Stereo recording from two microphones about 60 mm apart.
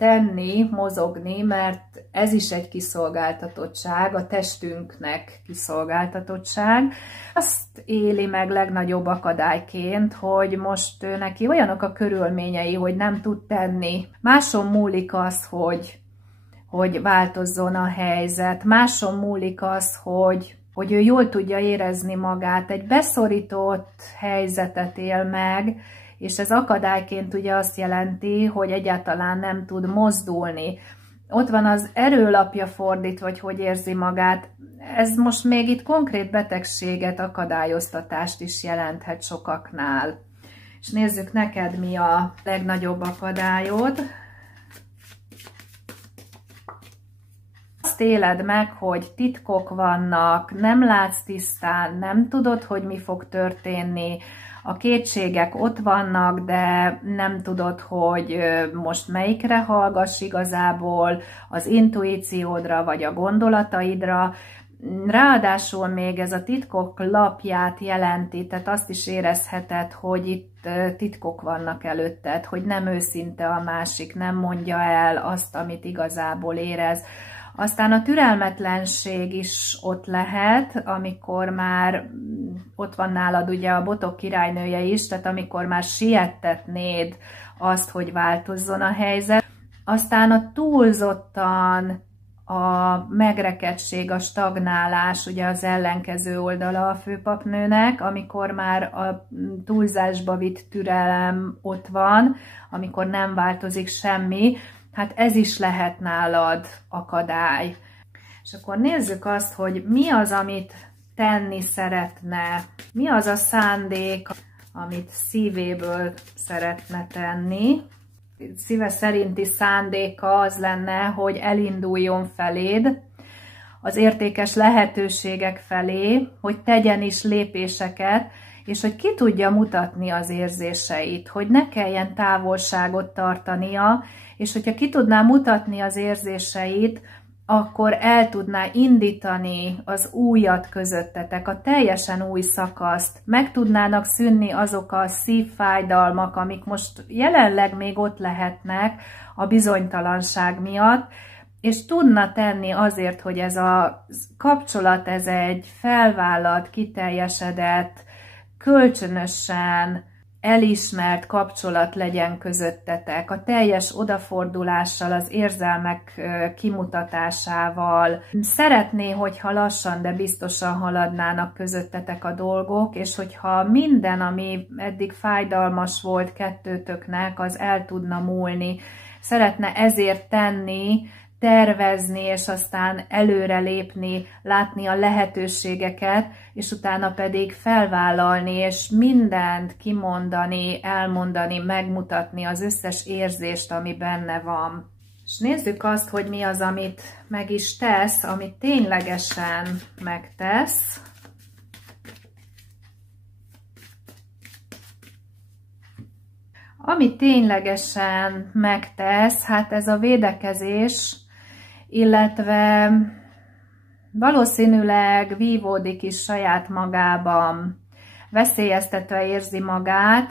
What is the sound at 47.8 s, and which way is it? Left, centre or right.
A woman's voice, left.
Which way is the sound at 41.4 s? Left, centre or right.
Left.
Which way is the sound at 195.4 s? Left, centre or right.
Left.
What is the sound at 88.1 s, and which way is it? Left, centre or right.
A woman's voice, left.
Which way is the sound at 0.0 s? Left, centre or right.
Left.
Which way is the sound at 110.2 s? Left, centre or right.
Left.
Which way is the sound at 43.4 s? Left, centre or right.
Left.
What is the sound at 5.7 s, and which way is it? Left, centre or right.
A woman's voice, left.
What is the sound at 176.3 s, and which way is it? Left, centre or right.
A woman's voice, left.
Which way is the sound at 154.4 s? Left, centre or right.
Left.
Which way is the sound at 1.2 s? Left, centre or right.
Left.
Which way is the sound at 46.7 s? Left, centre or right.
Centre.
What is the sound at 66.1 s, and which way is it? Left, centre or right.
A woman's voice, left.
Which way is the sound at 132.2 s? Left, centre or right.
Left.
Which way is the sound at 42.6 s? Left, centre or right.
Left.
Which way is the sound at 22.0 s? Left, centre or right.
Left.